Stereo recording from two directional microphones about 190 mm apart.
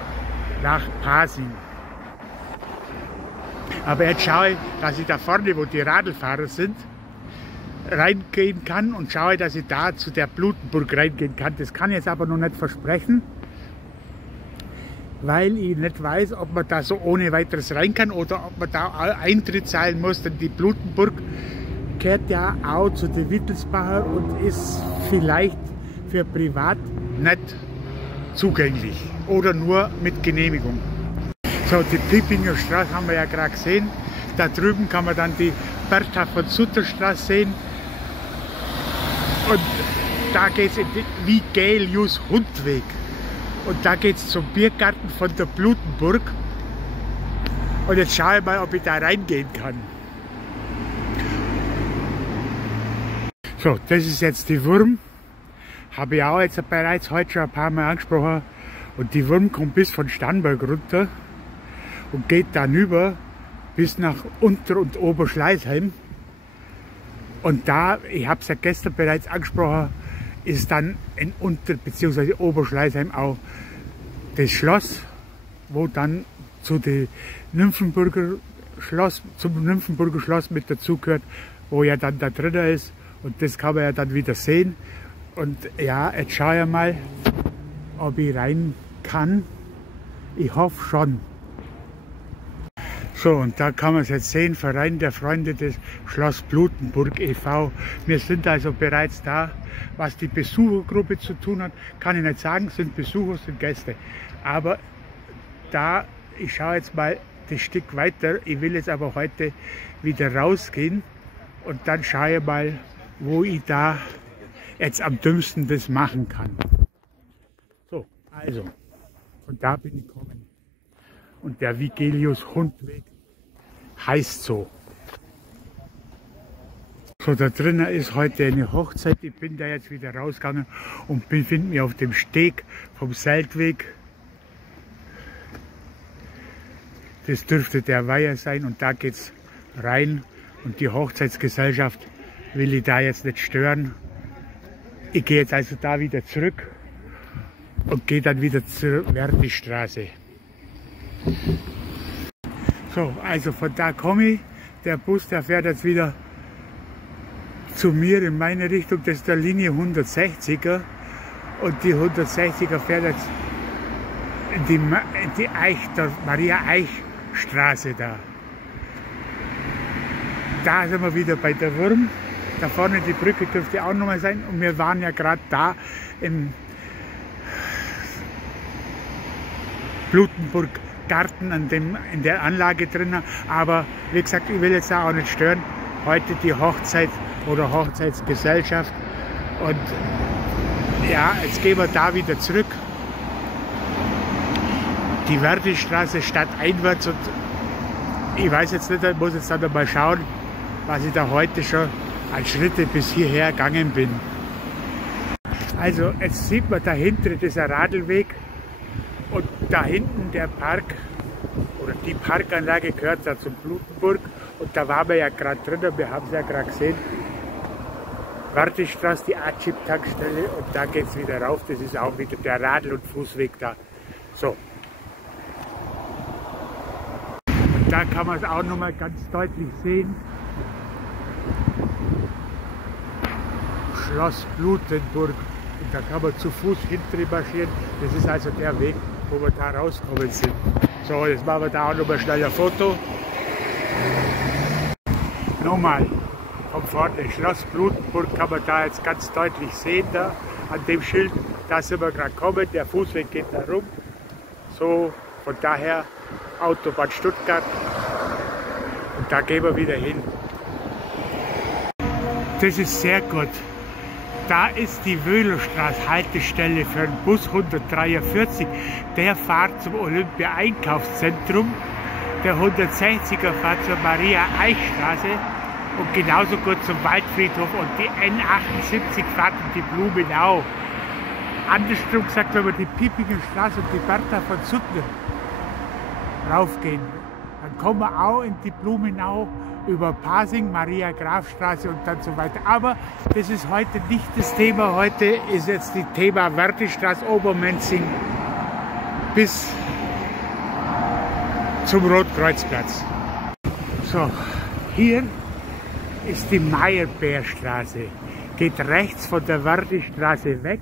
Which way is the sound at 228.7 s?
20° right (ahead or behind).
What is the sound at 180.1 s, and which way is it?
Speech, 10° right (ahead or behind).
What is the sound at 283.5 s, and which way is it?
Speech, 15° right (ahead or behind).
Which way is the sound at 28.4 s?
15° right (ahead or behind).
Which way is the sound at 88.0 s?
25° right (ahead or behind).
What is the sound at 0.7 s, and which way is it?
Speech, 20° right (ahead or behind).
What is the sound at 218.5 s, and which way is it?
Speech, 5° right (ahead or behind).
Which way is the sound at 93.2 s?
5° right (ahead or behind).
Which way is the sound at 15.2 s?
20° right (ahead or behind).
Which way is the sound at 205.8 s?
5° right (ahead or behind).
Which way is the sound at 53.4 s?
5° right (ahead or behind).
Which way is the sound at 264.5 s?
Centre (ahead or behind).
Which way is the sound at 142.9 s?
10° right (ahead or behind).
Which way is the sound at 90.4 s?
15° right (ahead or behind).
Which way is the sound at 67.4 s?
10° right (ahead or behind).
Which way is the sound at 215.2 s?
10° right (ahead or behind).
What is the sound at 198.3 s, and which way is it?
Speech, 10° right (ahead or behind).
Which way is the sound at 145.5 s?
5° left (ahead or behind).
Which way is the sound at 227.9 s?
Centre (ahead or behind).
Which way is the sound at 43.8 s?
10° right (ahead or behind).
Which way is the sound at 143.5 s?
5° right (ahead or behind).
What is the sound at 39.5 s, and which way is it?
Speech, 10° right (ahead or behind).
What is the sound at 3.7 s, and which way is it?
Speech, 10° right (ahead or behind).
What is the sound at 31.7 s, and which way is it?
Speech, 5° right (ahead or behind).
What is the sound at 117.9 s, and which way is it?
Speech, 30° right (ahead or behind).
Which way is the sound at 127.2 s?
5° right (ahead or behind).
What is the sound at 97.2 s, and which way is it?
Speech, 15° right (ahead or behind).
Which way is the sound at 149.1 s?
20° right (ahead or behind).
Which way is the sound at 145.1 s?
15° right (ahead or behind).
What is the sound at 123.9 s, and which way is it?
Speech, centre (ahead or behind).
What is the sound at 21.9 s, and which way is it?
Speech, 25° right (ahead or behind).